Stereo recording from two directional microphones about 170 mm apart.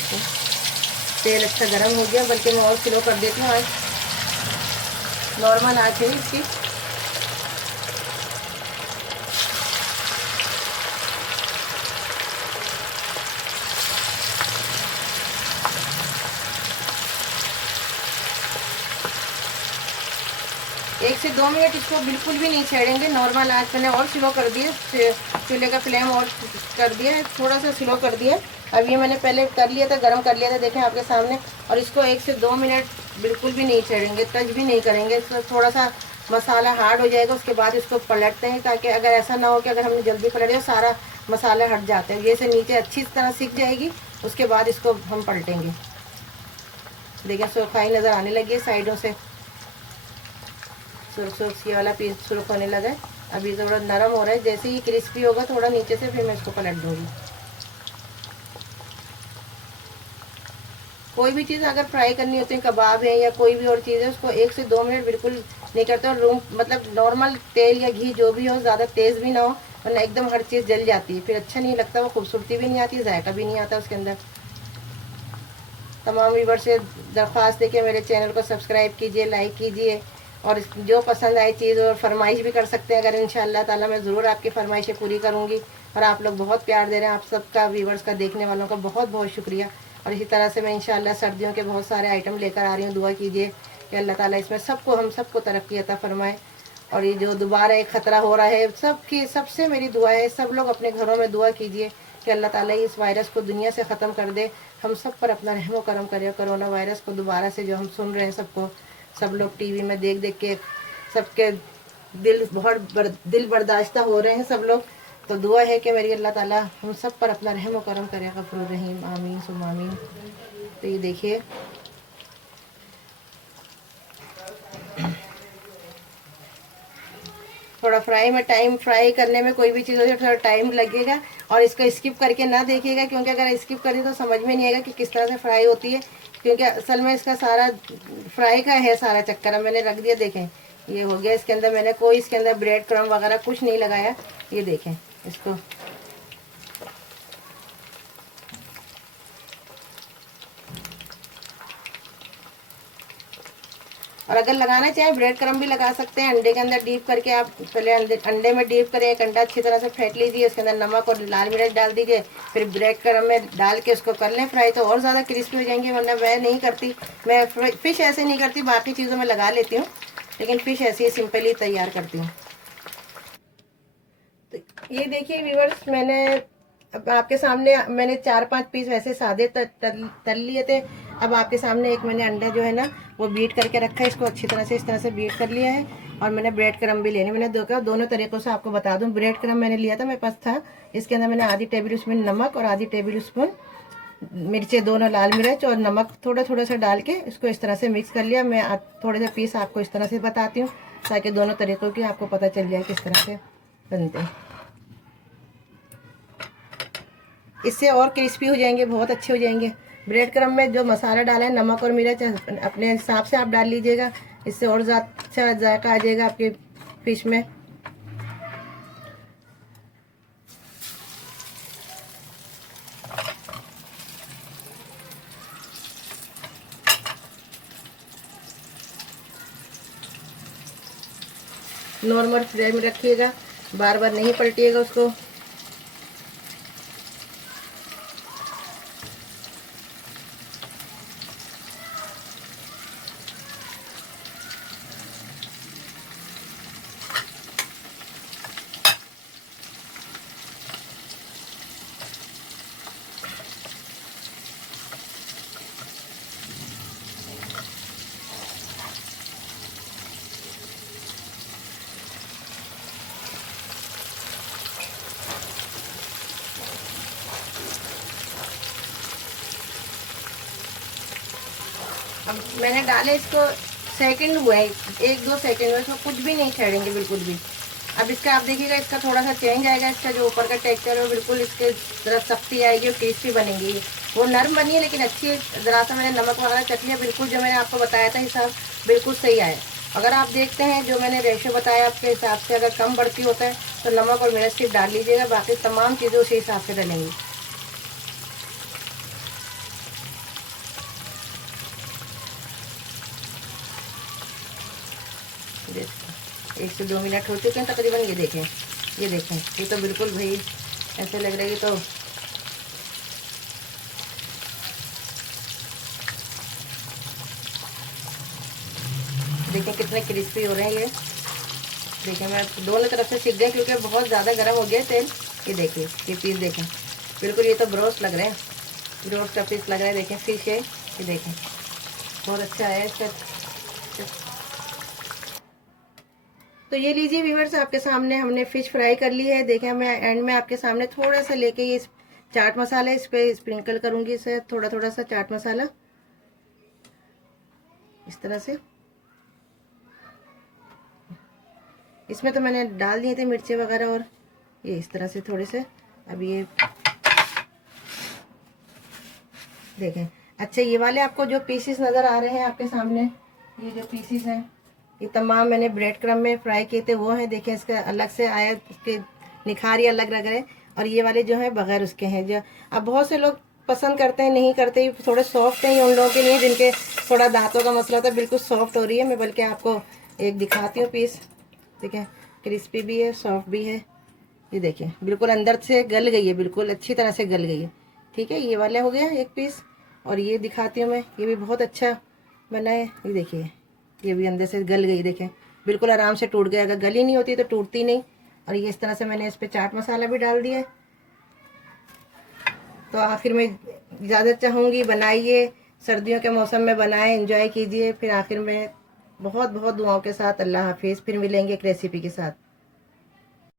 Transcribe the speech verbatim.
तेल अच्छा गर्म हो गया, बल्कि मैं और स्लो कर देती हूँ। आज नॉर्मल आँच है इसकी। एक से दो मिनट इसको बिल्कुल भी नहीं छेड़ेंगे, नॉर्मल आँच मैंने और स्लो कर दिए, चूल्हे का फ्लेम और कर दिया है, थोड़ा सा स्लो कर दिया। अब ये मैंने पहले कर लिया था, गरम कर लिया था, देखें आपके सामने। और इसको एक से दो मिनट बिल्कुल भी नहीं छेड़ेंगे, टच भी नहीं करेंगे। इसको थोड़ा सा मसाला हार्ड हो जाएगा, उसके बाद इसको पलटते हैं, ताकि अगर ऐसा ना हो कि अगर हमने जल्दी पलट दिया सारा मसाला हट जाता है। ये से नीचे अच्छी तरह सीख जाएगी, उसके बाद इसको हम पलटेंगे। देखिए सुरखाई नज़र आने लगी है साइडों से, सुरख सुरख ये वाला पीस सुरख होने लगा है। अभी थोड़ा नरम हो रहा है, जैसे ही क्रिस्पी होगा थोड़ा नीचे से, फिर मैं इसको पलट दूँगी। कोई भी चीज़ अगर फ्राई करनी होती है, कबाब है या कोई भी और चीज़ है, उसको एक से दो मिनट बिल्कुल नहीं करते। और रूम मतलब नॉर्मल तेल या घी जो भी हो, ज़्यादा तेज़ भी ना हो, वरना एकदम हर चीज़ जल जाती है, फिर अच्छा नहीं लगता, वो खूबसूरती भी नहीं आती, जायका भी नहीं आता उसके अंदर। तमाम व्यूअर से दरख्वास्त है कि मेरे चैनल को सब्सक्राइब कीजिए, लाइक कीजिए, और जो पसंद आए चीज़ और फरमाइश भी कर सकते हैं। अगर इंशाअल्लाह ताला मैं ज़रूर आपकी फरमाइशें पूरी करूँगी। और आप लोग बहुत प्यार दे रहे हैं, आप सबका व्यूअर्स का, देखने वालों का बहुत बहुत शुक्रिया। और इसी तरह से मैं इंशाअल्लाह सर्दियों के बहुत सारे आइटम लेकर आ रही हूँ। दुआ कीजिए कि अल्लाह ताला इसमें सबको, हम सबको तरक्की अता फरमाए। और ये जो दोबारा एक ख़तरा हो रहा है, सबकी सबसे मेरी दुआ है, सब लोग अपने घरों में दुआ कीजिए कि अल्लाह ताला इस वायरस को दुनिया से ख़त्म कर दे, हम सब पर अपना रहम व करम करे। कोरोना वायरस को दोबारा से जो हम सुन रहे हैं, सबको सब लोग टीवी में देख देख के सबके दिल बहुत बर, दिल बर्दाश्ता हो रहे हैं सब लोग। तो दुआ है कि मेरी अल्लाह ताला हम सब पर अपना रहम व करम करे, गफूर रहीम, आमीन सुम्मा आमीन। तो ये देखिए थोड़ा फ्राई में टाइम, फ्राई करने में कोई भी चीज़ होती है थोड़ा टाइम लगेगा। और इसको स्किप करके ना देखिएगा, क्योंकि अगर स्किप करें तो समझ में नहीं आएगा कि किस तरह से फ्राई होती है, क्योंकि असल में इसका सारा फ्राई का है सारा चक्कर। अब मैंने रख दिया, देखें ये हो गया। इसके अंदर मैंने कोई इसके अंदर ब्रेड क्रम वगैरह कुछ नहीं लगाया। ये देखें इसको, और अगर लगाना चाहे ब्रेड क्रम भी लगा सकते हैं। अंडे के अंदर डीप करके आप पहले अंडे अंडे में डीप करें, एक अंडा अच्छी तरह से फेंट लीजिए, इसके अंदर नमक और लाल मिर्च डाल दीजिए, फिर ब्रेड क्रम में डाल के उसको कर लें फ्राई, तो और ज़्यादा क्रिस्पी हो जाएंगे। वरना मैं नहीं करती, मैं फ़िश ऐसे नहीं करती, बाकी चीज़ों में लगा लेती हूँ, लेकिन फ़िश ऐसे ही सिंपली तैयार करती हूँ। तो ये देखिए व्यूअर्स, मैंने अब आपके सामने मैंने चार पांच पीस वैसे सादे तल लिए थे। अब आपके सामने एक मैंने अंडा जो है ना वो बीट करके रखा है, इसको अच्छी तरह से इस तरह से बीट कर लिया है। और मैंने ब्रेड क्रम भी लेने, मैंने दो दोनों तरीक़ों से आपको बता दूं। ब्रेड क्रम मैंने लिया था, मेरे पास था, इसके अंदर मैंने आधी टेबल स्पून नमक और आधी टेबल स्पून मिर्चें, दोनों लाल मिर्च और नमक थोड़ा थोड़ा सा डाल के इसको इस तरह से मिक्स कर लिया। मैं थोड़े से पीस आपको इस तरह से बताती हूँ, ताकि दोनों तरीक़ों की आपको पता चल जाए किस तरह से बनते हैं। इससे और क्रिस्पी हो जाएंगे, बहुत अच्छे हो जाएंगे। ब्रेड क्रम में जो मसाला डाला है, नमक और मिर्च अपने हिसाब से आप डाल लीजिएगा, इससे और ज़्यादा अच्छा जायका आ जाएगा आपके फिश में। नॉर्मल फ्लेम में रखिएगा, बार बार नहीं पलटिएगा उसको। अब मैंने डाले इसको, सेकंड हुआ है, एक दो सेकंड में, इसमें कुछ भी नहीं छेड़ेंगे बिल्कुल भी। अब इसका आप देखिएगा, इसका थोड़ा सा चेंज आएगा, इसका जो ऊपर का टेक्सचर है बिल्कुल इसके तरफ सख्ती आएगी और टेस्टी बनेगी। वो नरम बनी है लेकिन अच्छी, ज़रा सा मैंने नमक वगैरह चख लिया, बिल्कुल जो मैंने आपको बताया था हिसाब बिल्कुल सही आया। अगर आप देखते हैं जो मैंने रेशो बताया आपके हिसाब से अगर कम बढ़ती होता है तो नमक और मिर्च सिर्फ डाल लीजिएगा, बाकी तमाम चीज़ें उसी हिसाब से डलेंगी। एक से दो मिनट हो चुके हैं तकरीबन। ये देखें, ये देखें, ये तो बिल्कुल भाई ऐसे लग रहा है तो देखें कितने क्रिस्पी हो रहे हैं ये। देखें मैं दोनों तरफ से सीख गए क्योंकि बहुत ज़्यादा गर्म हो गया तेल। ये देखिए, ये पीस देखें बिल्कुल, ये तो ब्रोस्ट लग रहे हैं, ब्रोस्ट का पीस लग रहा है। देखें फिश है, ये देखें बहुत अच्छा है इसका। तो ये लीजिए व्यूअर्स, आपके सामने हमने फ़िश फ्राई कर ली है। देखें मैं एंड में आपके सामने थोड़ा सा लेके ये चाट मसाला इस पर स्प्रिंकल करूँगी, इसे थोड़ा थोड़ा सा चाट मसाला इस तरह से। इसमें तो मैंने डाल दिए थे मिर्ची वगैरह, और ये इस तरह से थोड़े से। अब ये देखें, अच्छा ये वाले आपको जो पीसेस नज़र आ रहे हैं आपके सामने, ये जो पीसेस हैं ये तमाम मैंने ब्रेड क्रम्ब में फ्राई किए थे, वो हैं। देखें इसका अलग से आया, इसके निखार ही अलग लग रहे हैं। और ये वाले जो हैं बगैर उसके हैं। जो अब बहुत से लोग पसंद करते हैं, नहीं करते, थोड़े सॉफ्ट हैं, ये उन लोगों के लिए जिनके थोड़ा दांतों का मसला था। बिल्कुल सॉफ्ट हो रही है, मैं बल्कि आपको एक दिखाती हूँ पीस। देखें क्रिस्पी भी है, सॉफ्ट भी है। ये देखें बिल्कुल अंदर से गल गई है, बिल्कुल अच्छी तरह से गल गई है। ठीक है, ये वाला हो गया एक पीस। और ये दिखाती हूँ मैं, ये भी बहुत अच्छा बना है। ये देखिए, ये भी अंदर से गल गई। देखें बिल्कुल आराम से टूट गया, अगर गली नहीं होती तो टूटती नहीं। और ये इस तरह से मैंने इस पर चाट मसाला भी डाल दिया। तो आखिर में इजाज़त चाहूँगी, बनाइए, सर्दियों के मौसम में बनाएं, एंजॉय कीजिए। फिर आखिर में बहुत बहुत दुआओं के साथ अल्लाह हाफिज़। फिर मिलेंगे एक रेसिपी के साथ।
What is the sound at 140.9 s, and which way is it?
Speech, 50° right (ahead or behind).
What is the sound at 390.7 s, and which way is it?
Speech, 40° right (ahead or behind).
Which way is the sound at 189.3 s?
45° right (ahead or behind).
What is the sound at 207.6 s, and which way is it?
A woman's voice, 40° right (ahead or behind).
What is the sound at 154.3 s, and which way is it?
Speech, 45° right (ahead or behind).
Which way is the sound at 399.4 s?
45° right (ahead or behind).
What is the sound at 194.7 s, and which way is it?
Speech, 45° right (ahead or behind).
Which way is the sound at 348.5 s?
55° right (ahead or behind).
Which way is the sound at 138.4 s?
50° right (ahead or behind).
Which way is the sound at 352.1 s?
50° right (ahead or behind).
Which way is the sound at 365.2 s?
45° right (ahead or behind).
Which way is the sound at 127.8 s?
45° right (ahead or behind).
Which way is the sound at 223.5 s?
5° right (ahead or behind).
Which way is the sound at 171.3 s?
45° right (ahead or behind).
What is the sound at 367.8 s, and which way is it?
A woman's voice, 40° right (ahead or behind).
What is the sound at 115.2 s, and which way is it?
A woman's voice, 45° right (ahead or behind).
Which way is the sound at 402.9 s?
45° right (ahead or behind).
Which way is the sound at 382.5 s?
40° right (ahead or behind).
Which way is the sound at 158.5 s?
50° right (ahead or behind).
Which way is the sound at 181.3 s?
50° right (ahead or behind).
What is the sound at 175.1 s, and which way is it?
Speech, 50° right (ahead or behind).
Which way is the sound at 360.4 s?
45° right (ahead or behind).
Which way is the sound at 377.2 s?
35° right (ahead or behind).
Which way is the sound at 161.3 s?
50° right (ahead or behind).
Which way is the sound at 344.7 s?
50° right (ahead or behind).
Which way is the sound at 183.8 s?
40° right (ahead or behind).